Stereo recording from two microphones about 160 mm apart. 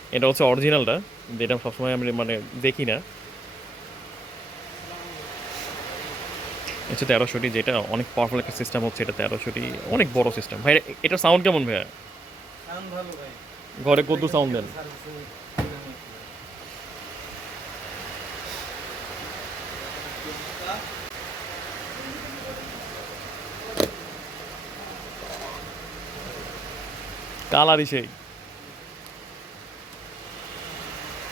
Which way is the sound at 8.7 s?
15° left (ahead or behind).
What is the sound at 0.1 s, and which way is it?
Speech, 10° left (ahead or behind).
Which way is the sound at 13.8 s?
5° right (ahead or behind).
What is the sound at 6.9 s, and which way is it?
Speech, 5° left (ahead or behind).